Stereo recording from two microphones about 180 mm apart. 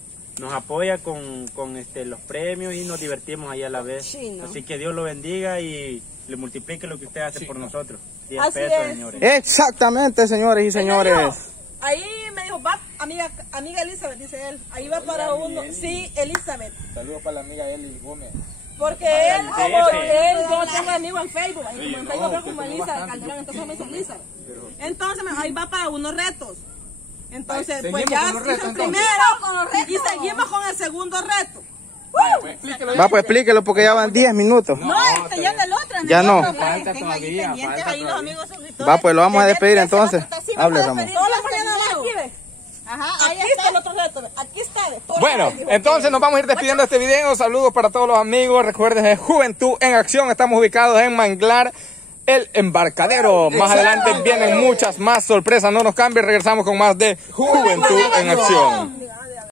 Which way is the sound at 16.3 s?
15° right (ahead or behind).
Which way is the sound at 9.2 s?
10° right (ahead or behind).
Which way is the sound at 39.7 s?
10° right (ahead or behind).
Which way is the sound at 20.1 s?
5° right (ahead or behind).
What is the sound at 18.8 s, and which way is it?
Speech, 5° right (ahead or behind).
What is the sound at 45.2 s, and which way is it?
Speech, 10° right (ahead or behind).